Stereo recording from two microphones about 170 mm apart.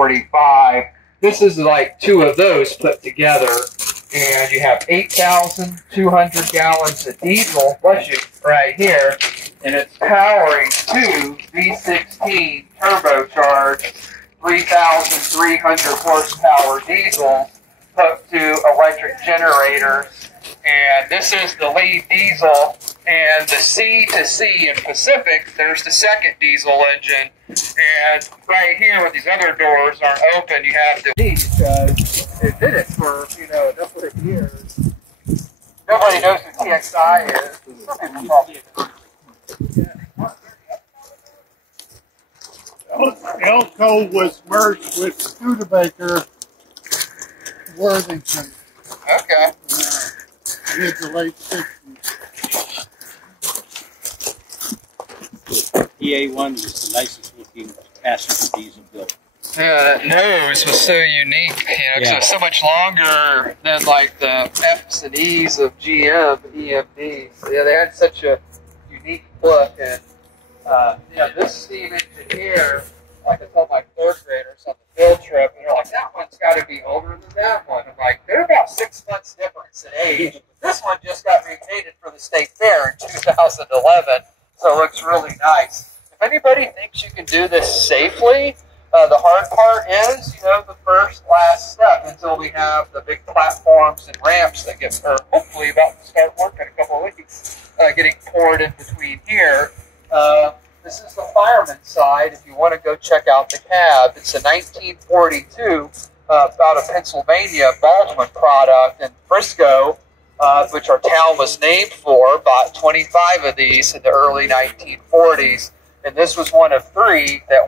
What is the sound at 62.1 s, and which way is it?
Speech, 50° right (ahead or behind).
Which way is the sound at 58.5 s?
10° right (ahead or behind).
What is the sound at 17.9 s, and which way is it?
Speech, 15° right (ahead or behind).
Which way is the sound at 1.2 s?
45° left (ahead or behind).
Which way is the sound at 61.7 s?
65° right (ahead or behind).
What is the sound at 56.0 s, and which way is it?
Speech, centre (ahead or behind).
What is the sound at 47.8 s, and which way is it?
Speech, centre (ahead or behind).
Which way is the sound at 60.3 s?
90° right.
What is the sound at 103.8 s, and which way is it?
Speech, 30° right (ahead or behind).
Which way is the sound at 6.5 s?
10° right (ahead or behind).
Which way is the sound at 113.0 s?
5° right (ahead or behind).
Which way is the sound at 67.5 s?
20° left (ahead or behind).